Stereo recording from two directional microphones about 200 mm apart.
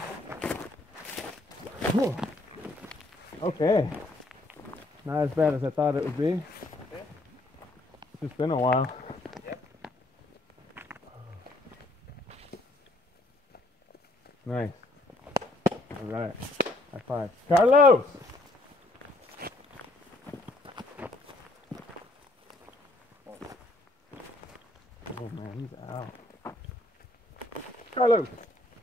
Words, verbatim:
Whew. Okay. Not as bad as I thought it would be. Okay. It's just been a while. Yep. Nice. All right. High five. Carlos! Oh man, he's out. Carlos!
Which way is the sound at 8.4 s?
20° left (ahead or behind).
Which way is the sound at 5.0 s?
15° right (ahead or behind).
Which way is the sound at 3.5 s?
20° left (ahead or behind).